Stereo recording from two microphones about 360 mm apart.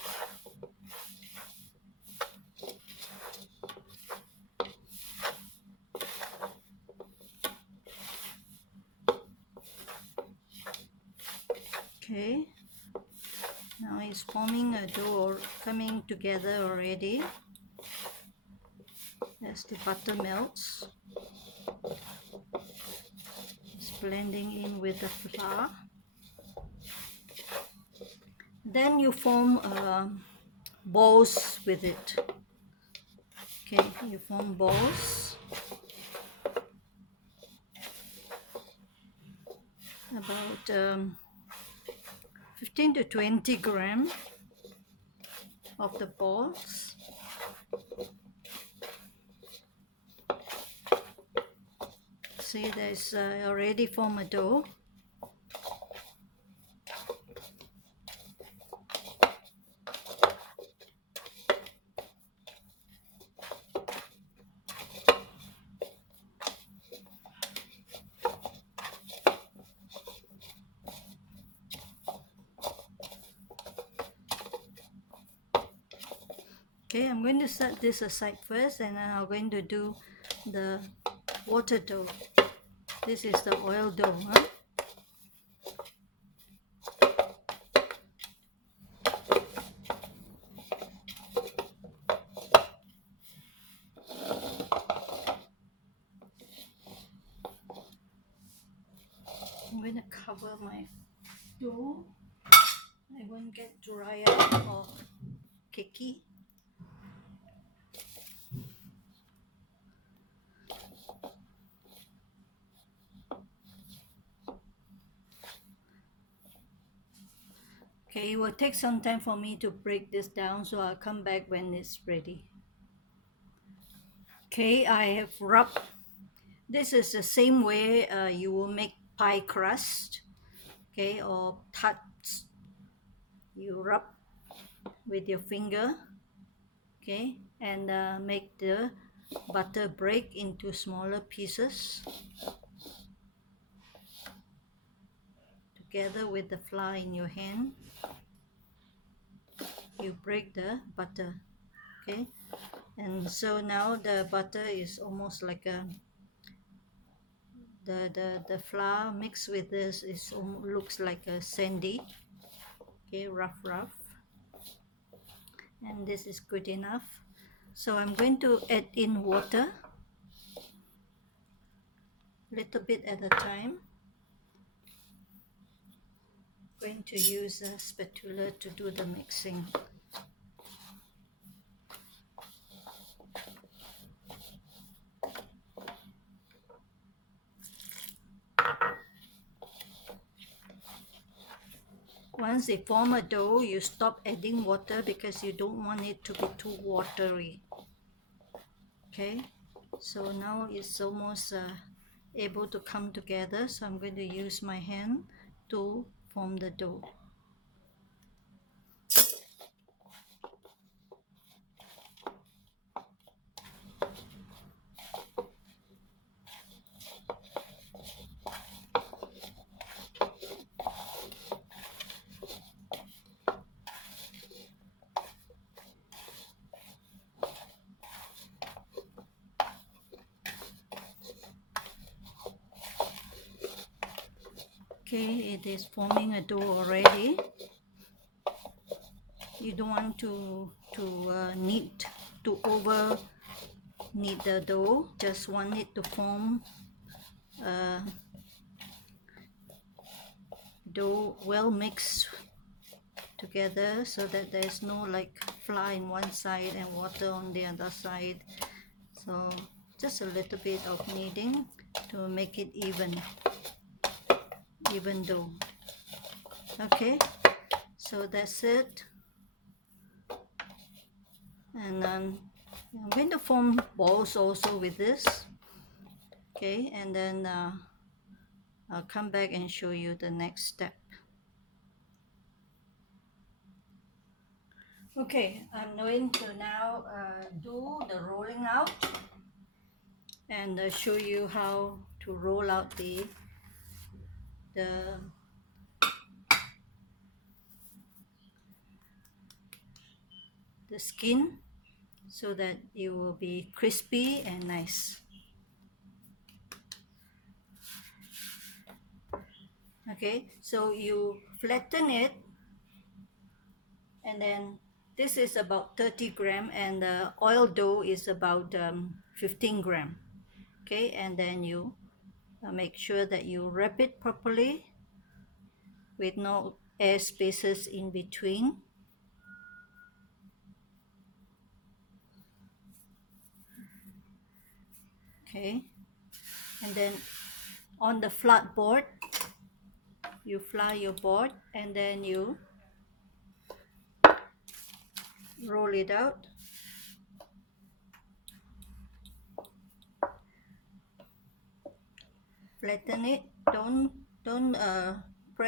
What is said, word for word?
Okay, now it's forming a dough coming together already as the butter melts. It's blending in with the flour. Then you form uh, balls with it. Okay, you form balls about um, fifteen to twenty gram of the balls. See, there's uh, already formed a dough. Okay, I'm going to set this aside first, and then I'm going to do the water dough. This is the oil dough, huh? I'm going to cover my dough. I won't get dry out or cakey. Okay, it will take some time for me to break this down, so I'll come back when it's ready. Okay, I have rubbed. This is the same way uh, you will make pie crust, okay, or tarts. You rub with your finger, okay, and uh, make the butter break into smaller pieces together with the flour in your hand. You break the butter, okay, and so now the butter is almost like a the the the flour mixed with this is looks like a sandy, okay, rough rough, and this is good enough. So I'm going to add in water, a little bit at a time. Going to use a spatula to do the mixing. Once they form a dough, you stop adding water because you don't want it to be too watery. Okay, so now it's almost uh, able to come together, so I'm going to use my hand to form the dough. Okay, it is forming a dough already. You don't want to to uh, knead, to over knead the dough. Just want it to form uh, dough well mixed together, so that there's no like flour in one side and water on the other side. So just a little bit of kneading to make it even. even dough. Okay, so that's it. And then I'm going to form balls also with this. Okay, and then uh, I'll come back and show you the next step. Okay, I'm going to now uh, do the rolling out and uh, show you how to roll out the the the skin so that it will be crispy and nice. Okay, so you flatten it, and then this is about thirty gram, and the oil dough is about um, fifteen gram. Okay, and then you Uh, make sure that you wrap it properly with no air spaces in between. Okay, and then on the flat board, you fly your board, and then you roll it out. Flatten it. Don't don't uh, press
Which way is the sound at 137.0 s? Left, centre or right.
Left.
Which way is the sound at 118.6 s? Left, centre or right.
Left.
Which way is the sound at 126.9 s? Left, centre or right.
Left.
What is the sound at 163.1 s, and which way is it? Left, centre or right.
Speech, left.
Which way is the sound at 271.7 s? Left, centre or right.
Left.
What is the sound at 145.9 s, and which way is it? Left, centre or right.
Speech, left.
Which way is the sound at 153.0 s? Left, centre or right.
Left.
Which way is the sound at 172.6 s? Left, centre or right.
Left.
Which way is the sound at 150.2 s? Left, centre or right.
Left.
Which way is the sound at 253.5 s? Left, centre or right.
Left.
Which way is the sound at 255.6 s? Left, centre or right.
Left.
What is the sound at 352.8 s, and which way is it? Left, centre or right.
A woman's voice, left.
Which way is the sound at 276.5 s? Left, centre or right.
Left.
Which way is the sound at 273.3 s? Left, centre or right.
Left.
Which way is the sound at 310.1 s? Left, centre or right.
Left.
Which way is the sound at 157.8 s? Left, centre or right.
Left.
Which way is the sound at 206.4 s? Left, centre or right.
Left.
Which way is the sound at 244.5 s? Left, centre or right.
Left.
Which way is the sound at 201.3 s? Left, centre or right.
Left.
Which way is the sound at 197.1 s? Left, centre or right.
Left.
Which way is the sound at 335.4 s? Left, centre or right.
Left.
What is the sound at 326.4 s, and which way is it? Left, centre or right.
Speech, left.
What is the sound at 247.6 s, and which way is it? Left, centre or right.
Speech, left.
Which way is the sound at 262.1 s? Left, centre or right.
Left.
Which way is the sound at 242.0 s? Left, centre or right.
Left.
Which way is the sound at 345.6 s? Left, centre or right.
Left.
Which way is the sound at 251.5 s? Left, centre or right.
Left.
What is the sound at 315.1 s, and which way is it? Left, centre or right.
Speech, left.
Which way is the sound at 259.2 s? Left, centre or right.
Left.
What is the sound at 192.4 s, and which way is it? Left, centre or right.
Speech, left.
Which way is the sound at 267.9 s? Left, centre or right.
Left.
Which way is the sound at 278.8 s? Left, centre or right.
Left.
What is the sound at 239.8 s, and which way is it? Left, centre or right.
Speech, left.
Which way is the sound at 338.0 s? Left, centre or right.
Left.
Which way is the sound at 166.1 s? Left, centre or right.
Left.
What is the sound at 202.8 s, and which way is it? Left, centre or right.
Speech, left.